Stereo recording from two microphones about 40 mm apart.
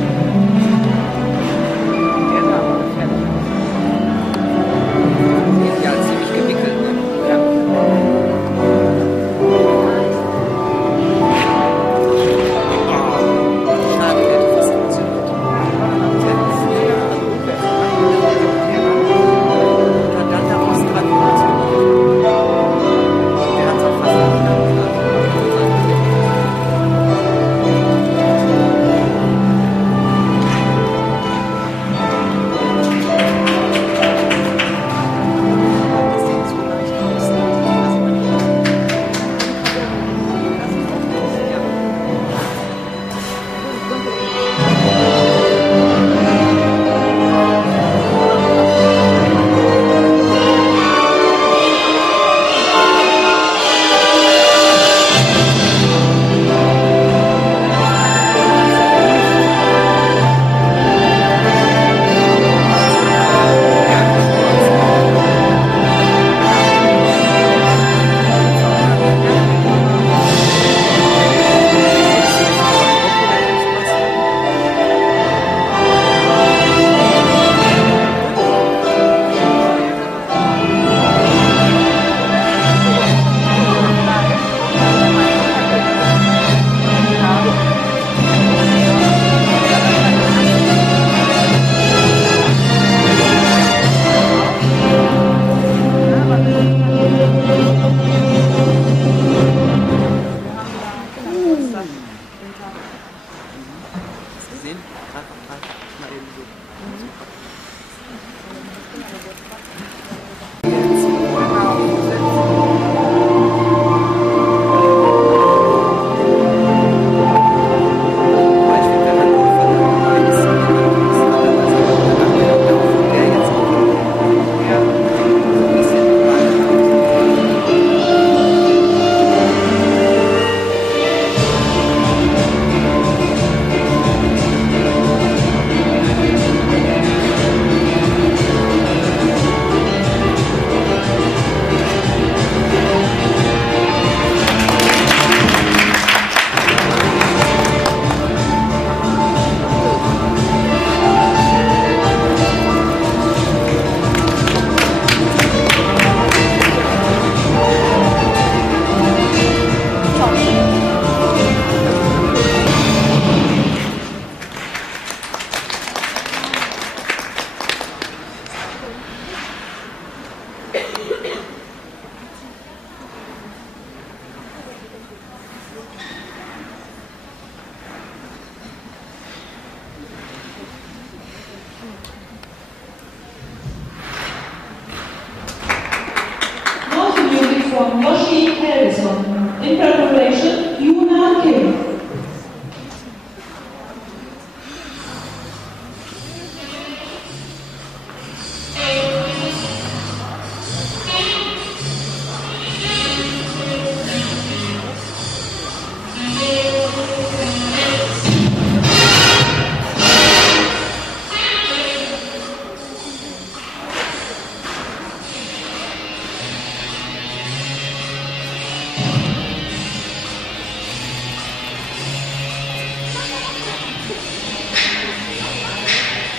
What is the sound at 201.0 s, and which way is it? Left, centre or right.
Music, centre.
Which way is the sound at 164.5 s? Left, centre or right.
Centre.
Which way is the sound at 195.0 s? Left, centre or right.
Centre.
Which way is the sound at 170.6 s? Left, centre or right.
Left.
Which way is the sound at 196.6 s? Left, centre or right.
Centre.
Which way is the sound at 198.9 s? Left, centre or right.
Centre.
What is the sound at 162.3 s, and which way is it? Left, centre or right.
Music, left.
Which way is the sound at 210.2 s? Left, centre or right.
Centre.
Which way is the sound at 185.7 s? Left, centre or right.
Left.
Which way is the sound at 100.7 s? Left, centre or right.
Centre.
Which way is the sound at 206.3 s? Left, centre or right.
Centre.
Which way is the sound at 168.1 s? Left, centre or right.
Centre.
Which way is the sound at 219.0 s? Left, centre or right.
Centre.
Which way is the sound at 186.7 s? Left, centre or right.
Centre.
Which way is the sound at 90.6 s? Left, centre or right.
Centre.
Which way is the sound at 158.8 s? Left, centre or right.
Left.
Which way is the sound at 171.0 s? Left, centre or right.
Centre.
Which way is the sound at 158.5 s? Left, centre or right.
Centre.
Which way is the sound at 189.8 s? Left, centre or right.
Centre.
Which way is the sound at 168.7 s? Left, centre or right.
Centre.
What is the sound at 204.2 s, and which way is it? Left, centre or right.
Music, centre.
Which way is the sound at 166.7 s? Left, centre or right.
Centre.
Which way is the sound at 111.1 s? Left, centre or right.
Centre.